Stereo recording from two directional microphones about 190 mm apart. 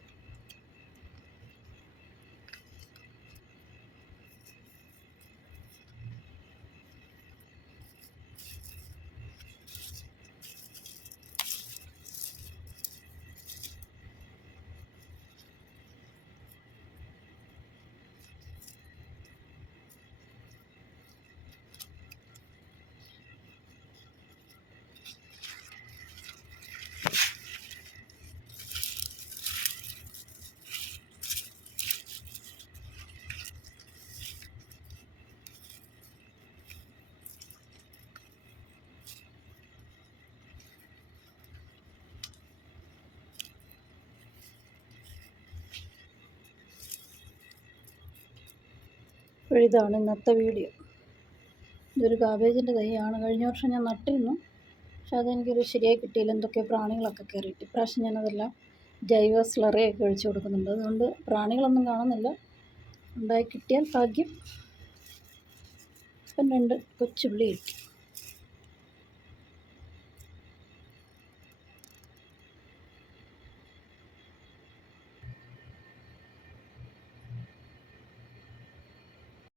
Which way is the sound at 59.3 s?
5° left (ahead or behind).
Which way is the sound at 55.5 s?
Centre (ahead or behind).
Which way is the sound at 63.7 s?
5° right (ahead or behind).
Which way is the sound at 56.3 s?
Centre (ahead or behind).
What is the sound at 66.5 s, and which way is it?
Speech, 5° right (ahead or behind).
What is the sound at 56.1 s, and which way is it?
A woman's voice, 20° left (ahead or behind).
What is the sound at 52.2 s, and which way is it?
Speech, centre (ahead or behind).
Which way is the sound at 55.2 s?
25° left (ahead or behind).